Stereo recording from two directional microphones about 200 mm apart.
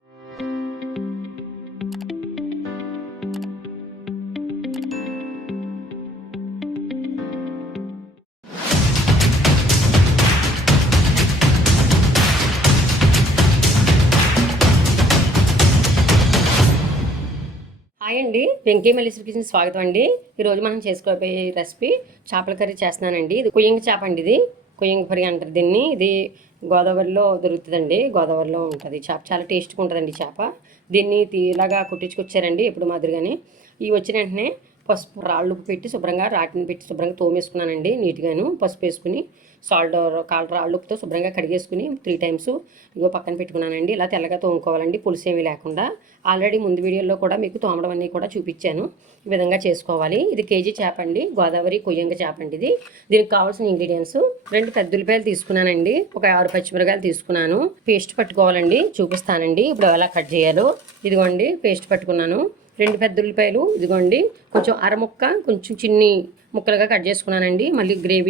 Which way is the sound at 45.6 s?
45° right (ahead or behind).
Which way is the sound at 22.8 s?
45° right (ahead or behind).